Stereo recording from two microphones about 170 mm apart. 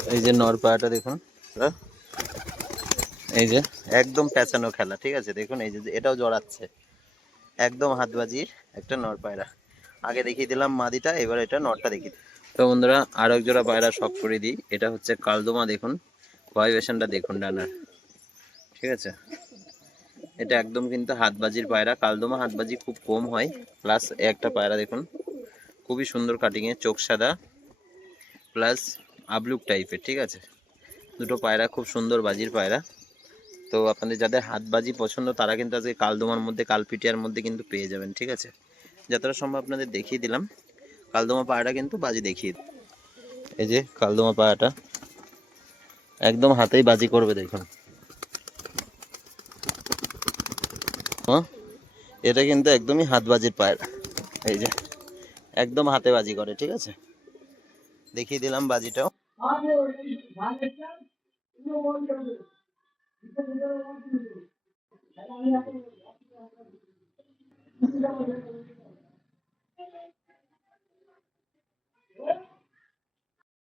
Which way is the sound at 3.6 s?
15° right (ahead or behind).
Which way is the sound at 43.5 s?
10° right (ahead or behind).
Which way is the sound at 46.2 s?
15° right (ahead or behind).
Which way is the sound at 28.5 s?
5° right (ahead or behind).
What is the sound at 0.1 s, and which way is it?
Speech, 20° right (ahead or behind).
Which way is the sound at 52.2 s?
10° right (ahead or behind).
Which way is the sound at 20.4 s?
5° right (ahead or behind).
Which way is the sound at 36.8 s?
5° right (ahead or behind).